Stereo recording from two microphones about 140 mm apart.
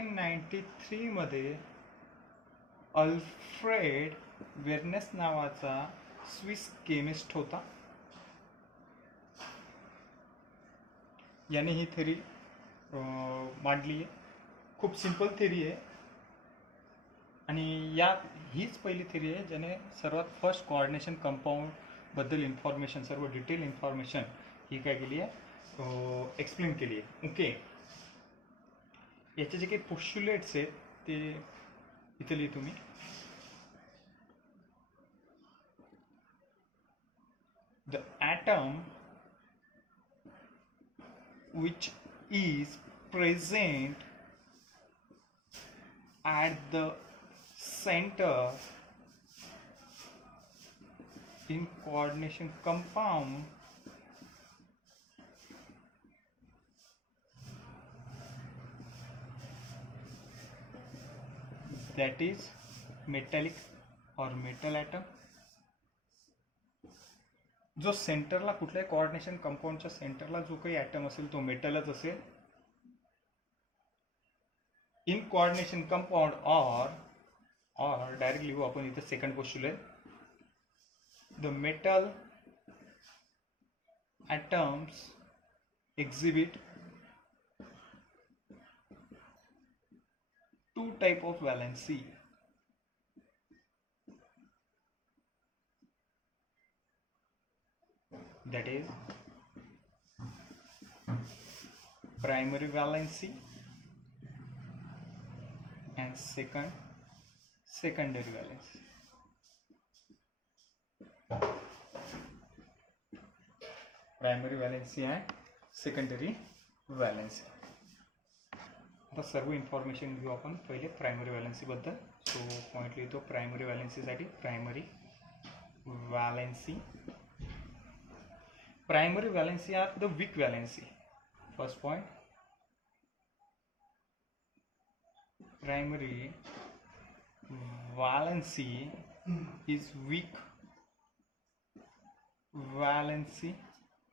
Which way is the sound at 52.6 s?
40° left (ahead or behind).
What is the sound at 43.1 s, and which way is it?
Speech, 45° left (ahead or behind).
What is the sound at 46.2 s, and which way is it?
Speech, 40° left (ahead or behind).